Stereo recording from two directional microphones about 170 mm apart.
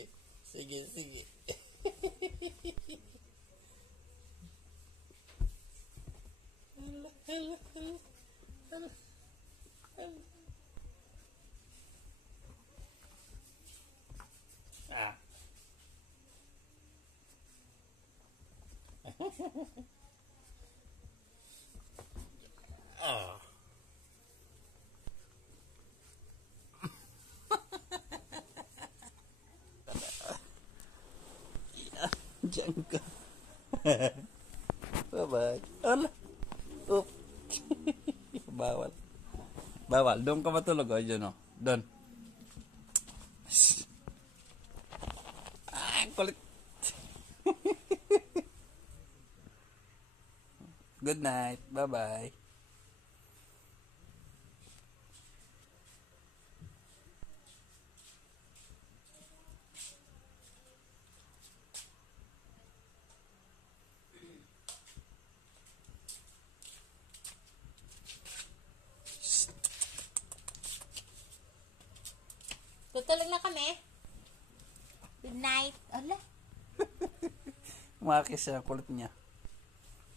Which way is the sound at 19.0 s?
30° right (ahead or behind).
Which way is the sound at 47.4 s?
20° right (ahead or behind).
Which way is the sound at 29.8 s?
15° right (ahead or behind).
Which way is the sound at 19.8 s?
30° right (ahead or behind).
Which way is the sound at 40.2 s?
10° right (ahead or behind).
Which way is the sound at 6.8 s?
30° right (ahead or behind).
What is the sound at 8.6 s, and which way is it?
Music, 20° right (ahead or behind).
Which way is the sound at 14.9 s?
30° right (ahead or behind).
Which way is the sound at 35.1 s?
5° right (ahead or behind).